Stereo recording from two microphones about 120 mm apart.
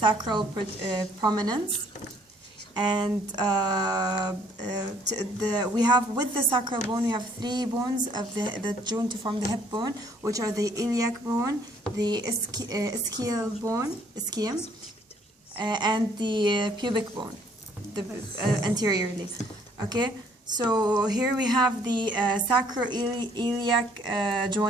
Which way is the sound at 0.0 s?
40° right (ahead or behind).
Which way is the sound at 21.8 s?
40° right (ahead or behind).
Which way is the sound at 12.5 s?
30° right (ahead or behind).